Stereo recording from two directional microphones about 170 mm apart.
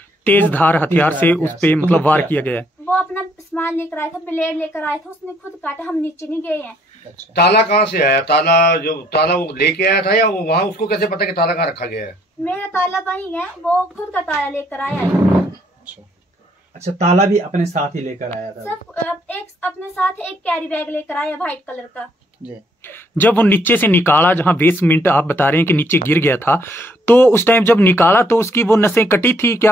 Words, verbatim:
तेज धार हथियार से उस पे मतलब वार किया गया है। वो अपना सामान लेकर आया था, ब्लेड लेकर आया था, उसने खुद काटा, हम नीचे नहीं गए हैं। अच्छा। ताला कहाँ से आया? ताला जो ताला वो लेके आया था या वो वहाँ उसको कैसे पता कि ताला कहाँ रखा गया है? मेरा ताला वही है, वो खुद का ताला लेकर आया है। अच्छा अच्छा, ताला भी अपने साथ ही लेकर आया था? सब एक अपने साथ एक कैरी बैग लेकर आया व्हाइट कलर का। जब वो नीचे से निकाला, जहाँ बेसमेंट आप बता रहे हैं कि नीचे गिर गया था, तो उस टाइम जब निकाला तो उसकी वो नसें कटी थी क्या?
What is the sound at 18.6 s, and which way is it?
A child's voice, 10° left (ahead or behind).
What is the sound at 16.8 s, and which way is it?
Speech, 40° right (ahead or behind).